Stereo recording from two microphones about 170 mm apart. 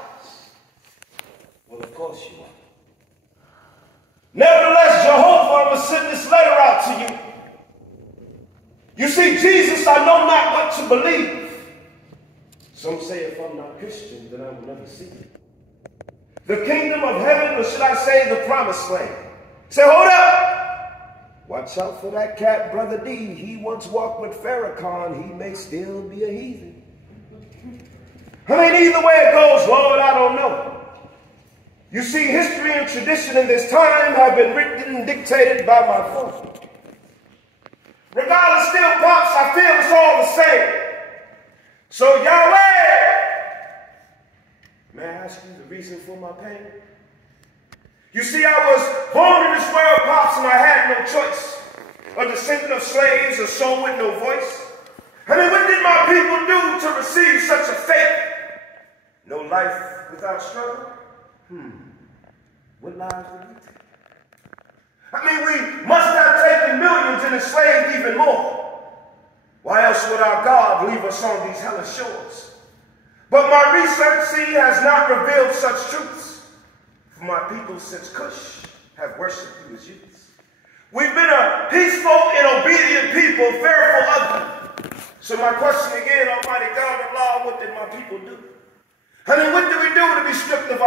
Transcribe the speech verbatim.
Well, of course you are. Nevertheless, Jehovah, I'm going to send this letter out to you. You see, Jesus, I know not what to believe. Some say if I'm not Christian, then I will never see you. The kingdom of heaven, or should I say the promised land. Say, hold up. Watch out for that cat, Brother D. He once walked with Farrakhan. He may still be a heathen. I mean, either way it goes, Lord, I don't know. You see, history and tradition in this time have been written and dictated by my father. Regardless, still, Pops, I feel it's all the same. So, Yahweh, may I ask you the reason for my pain? You see, I was born in this world, Pops, and I had no choice. A descendant of slaves, a soul with no voice. I mean, what did my people do to receive such a fate? No life without struggle? Hmm. What lives did we take? I mean, we must have taken millions and enslaved even more. Why else would our God leave us on these hellish shores? But my research, see, has not revealed such truths. For my people since Cush have worshipped you as youths. We've been a peaceful and obedient people, fearful of you. So my question again, Almighty God, Allah, what did my people do? I mean, what do we do to be stripped of our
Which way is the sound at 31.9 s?
15° left (ahead or behind).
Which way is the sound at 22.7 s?
15° left (ahead or behind).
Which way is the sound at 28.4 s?
15° left (ahead or behind).